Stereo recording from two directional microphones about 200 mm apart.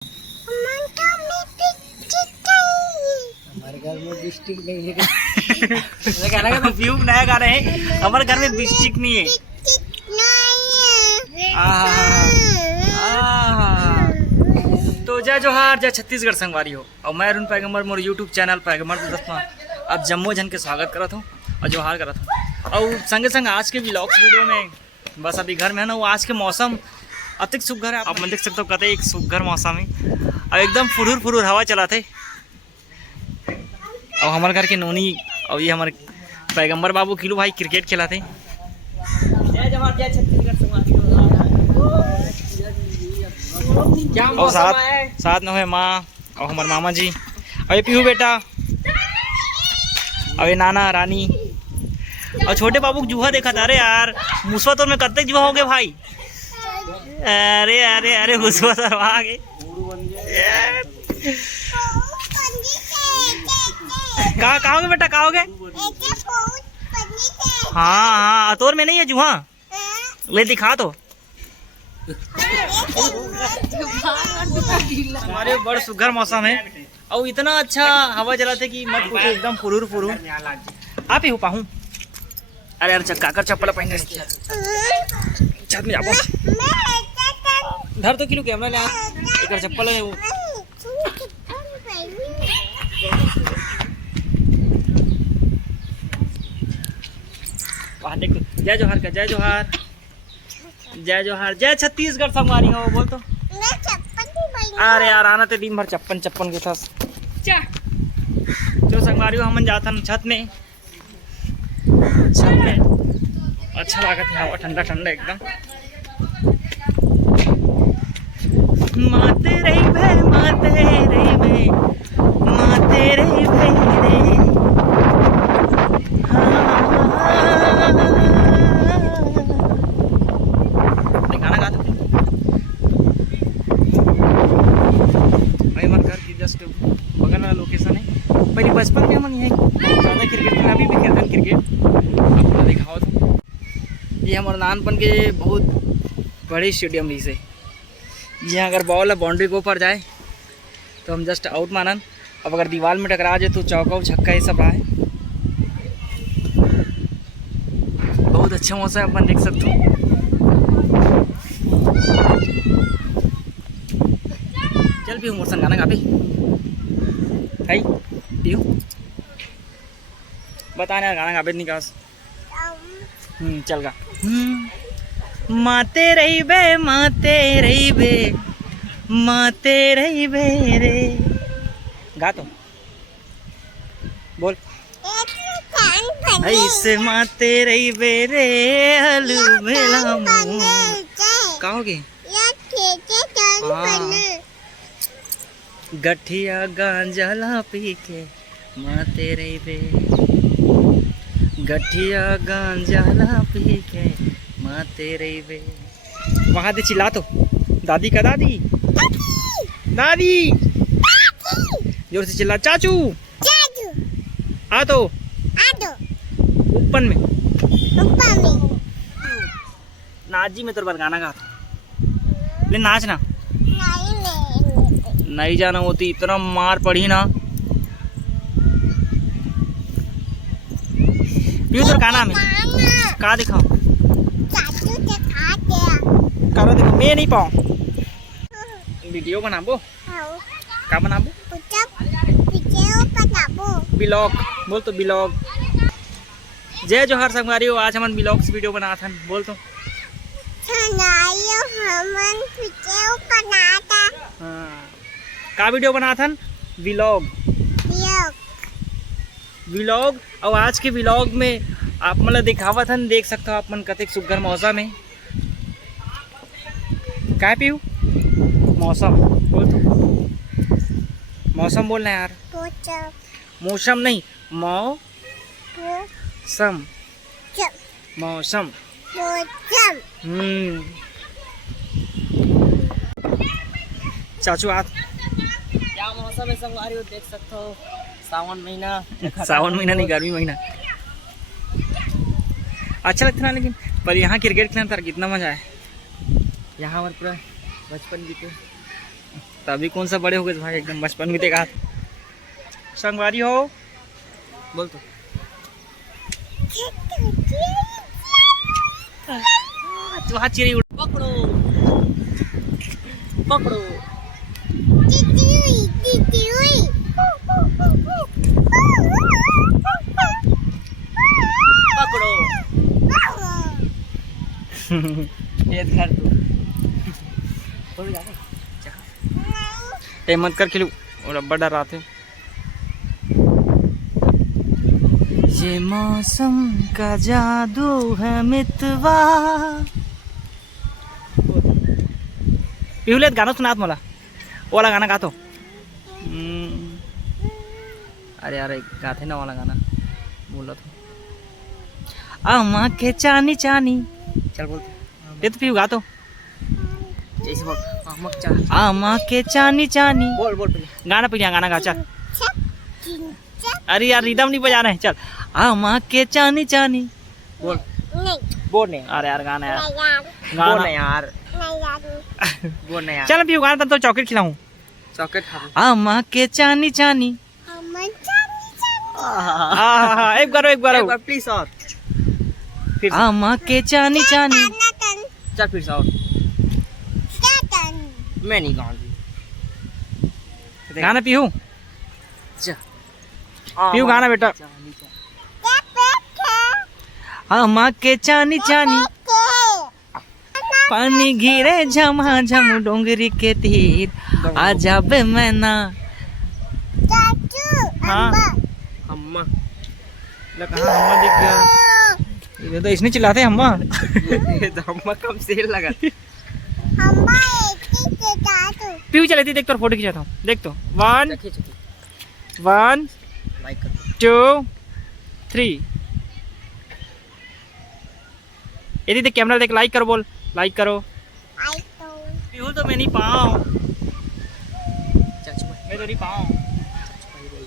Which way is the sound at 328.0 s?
20° right (ahead or behind).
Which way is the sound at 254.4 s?
10° right (ahead or behind).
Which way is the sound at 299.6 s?
5° left (ahead or behind).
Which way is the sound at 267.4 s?
Centre (ahead or behind).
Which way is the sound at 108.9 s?
10° right (ahead or behind).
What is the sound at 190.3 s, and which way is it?
A child's voice, 20° left (ahead or behind).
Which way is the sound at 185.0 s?
20° left (ahead or behind).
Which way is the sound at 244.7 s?
Centre (ahead or behind).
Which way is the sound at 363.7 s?
Centre (ahead or behind).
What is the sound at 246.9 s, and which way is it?
Speech, centre (ahead or behind).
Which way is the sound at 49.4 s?
50° right (ahead or behind).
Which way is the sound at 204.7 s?
5° right (ahead or behind).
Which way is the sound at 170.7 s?
5° left (ahead or behind).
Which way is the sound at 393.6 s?
10° left (ahead or behind).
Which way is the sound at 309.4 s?
5° left (ahead or behind).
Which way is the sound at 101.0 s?
5° left (ahead or behind).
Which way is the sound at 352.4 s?
Centre (ahead or behind).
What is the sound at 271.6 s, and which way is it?
Speech, centre (ahead or behind).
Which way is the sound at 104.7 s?
10° left (ahead or behind).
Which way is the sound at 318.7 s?
Centre (ahead or behind).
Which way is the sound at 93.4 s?
20° right (ahead or behind).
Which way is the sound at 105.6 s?
10° right (ahead or behind).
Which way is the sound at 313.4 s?
25° right (ahead or behind).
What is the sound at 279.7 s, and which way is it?
Speech, 15° left (ahead or behind).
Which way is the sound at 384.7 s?
Centre (ahead or behind).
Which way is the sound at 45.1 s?
5° right (ahead or behind).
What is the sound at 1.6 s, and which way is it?
Synthetic singing, centre (ahead or behind).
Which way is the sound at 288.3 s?
5° left (ahead or behind).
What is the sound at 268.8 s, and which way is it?
Speech, 5° left (ahead or behind).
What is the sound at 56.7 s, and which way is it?
Child singing, centre (ahead or behind).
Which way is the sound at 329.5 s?
5° left (ahead or behind).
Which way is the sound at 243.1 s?
10° left (ahead or behind).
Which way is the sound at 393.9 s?
Centre (ahead or behind).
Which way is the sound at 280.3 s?
Centre (ahead or behind).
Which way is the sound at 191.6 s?
Centre (ahead or behind).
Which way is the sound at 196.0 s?
Centre (ahead or behind).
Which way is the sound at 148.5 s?
Centre (ahead or behind).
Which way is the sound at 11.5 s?
20° right (ahead or behind).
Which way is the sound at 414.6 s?
Centre (ahead or behind).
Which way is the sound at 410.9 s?
35° right (ahead or behind).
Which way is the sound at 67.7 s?
5° right (ahead or behind).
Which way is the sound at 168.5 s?
Centre (ahead or behind).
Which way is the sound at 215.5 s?
25° left (ahead or behind).